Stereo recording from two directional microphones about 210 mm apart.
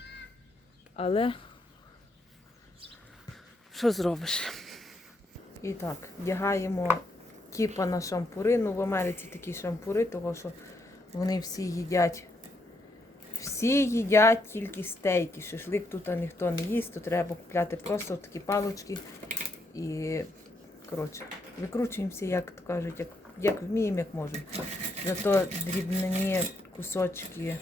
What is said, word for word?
Але що зробиш? І так, вдягаємо кіпа на шампури. Ну, в Америці такі шампури, тому що вони всі їдять. Всі їдять тільки стейки. Шашлик тут ніхто не їсть, то треба купляти просто такі палочки. І, коротше, викручуємося, як то кажуть, як, як вміємо, як можемо. Зато дрібні кусочки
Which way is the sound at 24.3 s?
30° right (ahead or behind).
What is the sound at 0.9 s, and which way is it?
Speech, 25° left (ahead or behind).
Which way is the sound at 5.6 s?
15° left (ahead or behind).